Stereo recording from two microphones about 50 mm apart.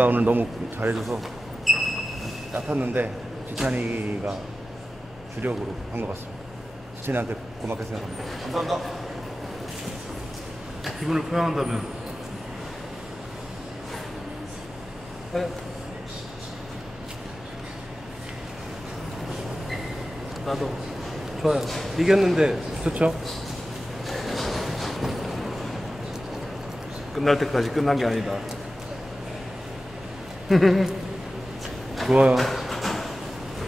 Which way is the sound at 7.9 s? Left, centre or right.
Centre.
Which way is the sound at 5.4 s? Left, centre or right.
Right.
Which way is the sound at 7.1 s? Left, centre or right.
Right.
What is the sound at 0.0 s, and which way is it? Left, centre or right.
Speech, right.